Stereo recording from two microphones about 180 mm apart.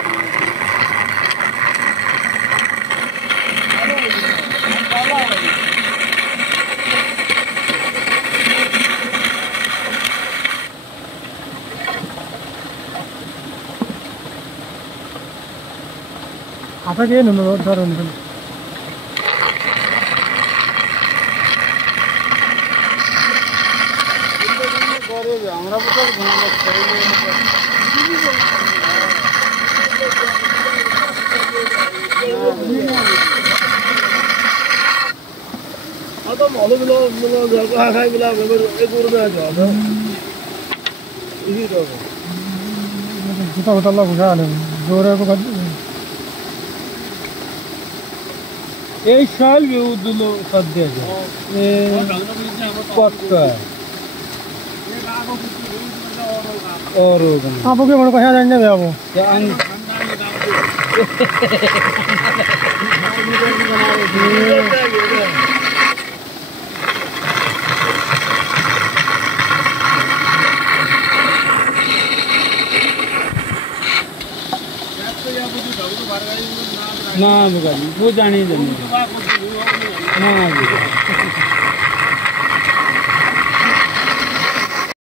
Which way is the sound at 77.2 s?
55° left (ahead or behind).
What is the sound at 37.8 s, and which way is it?
Speech, 50° right (ahead or behind).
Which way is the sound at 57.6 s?
10° right (ahead or behind).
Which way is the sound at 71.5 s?
35° right (ahead or behind).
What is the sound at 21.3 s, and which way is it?
Vehicle, 25° right (ahead or behind).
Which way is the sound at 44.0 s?
15° right (ahead or behind).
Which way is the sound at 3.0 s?
20° right (ahead or behind).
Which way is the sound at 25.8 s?
25° right (ahead or behind).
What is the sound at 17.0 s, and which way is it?
Speech, 15° right (ahead or behind).